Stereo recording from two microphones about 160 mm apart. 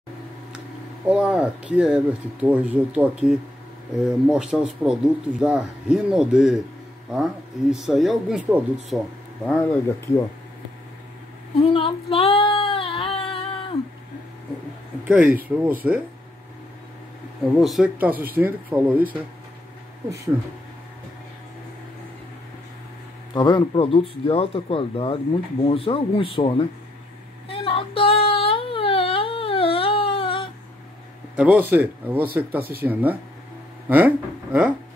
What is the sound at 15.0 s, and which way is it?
Speech, 5° right (ahead or behind).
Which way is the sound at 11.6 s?
35° left (ahead or behind).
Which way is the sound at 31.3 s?
10° right (ahead or behind).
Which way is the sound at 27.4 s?
35° left (ahead or behind).